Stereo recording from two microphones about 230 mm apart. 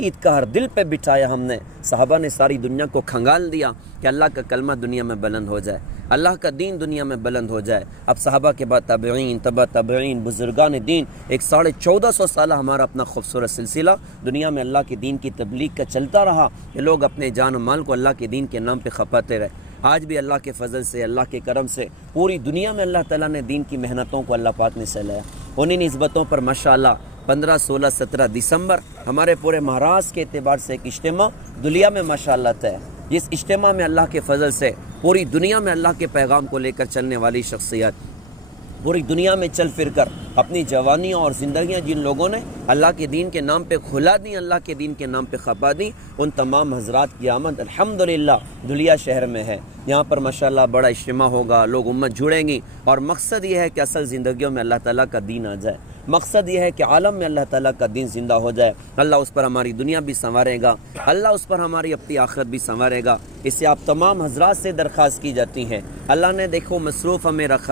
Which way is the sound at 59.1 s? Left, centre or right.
Right.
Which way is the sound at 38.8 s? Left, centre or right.
Right.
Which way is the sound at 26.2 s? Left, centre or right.
Right.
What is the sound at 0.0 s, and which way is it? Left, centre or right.
A man's voice, right.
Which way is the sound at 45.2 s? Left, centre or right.
Right.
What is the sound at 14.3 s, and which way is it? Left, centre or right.
Speech, right.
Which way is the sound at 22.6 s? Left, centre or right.
Right.